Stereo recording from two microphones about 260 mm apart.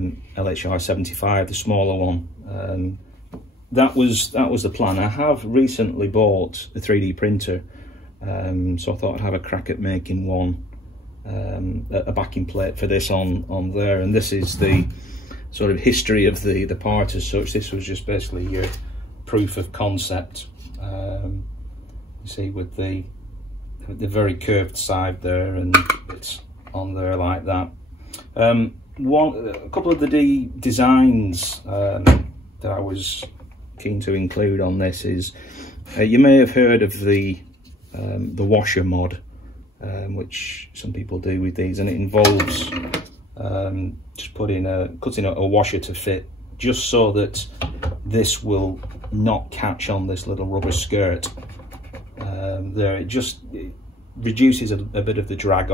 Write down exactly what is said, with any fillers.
L H R seventy-five, the smaller one. Um, that was that was the plan. I have recently bought a three D printer, um, so I thought I'd have a crack at making one, um, a backing plate for this on on there. And this is the sort of history of the the part as such. This was just basically your proof of concept. Um, you see with the the very curved side there, and it's on there like that. Um, one, a couple of the D designs um, that I was keen to include on this is uh, you may have heard of the um, the washer mod, um, which some people do with these, and it involves um, just putting a cutting a, a washer to fit, just so that this will not catch on this little rubber skirt um, there. It just it reduces a, a bit of the drag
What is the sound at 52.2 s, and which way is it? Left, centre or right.
Speech, left.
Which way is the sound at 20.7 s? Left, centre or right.
Left.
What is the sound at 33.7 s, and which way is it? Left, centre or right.
Speech, left.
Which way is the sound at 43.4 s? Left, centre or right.
Left.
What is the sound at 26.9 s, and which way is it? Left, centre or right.
Speech, left.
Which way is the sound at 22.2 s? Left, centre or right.
Left.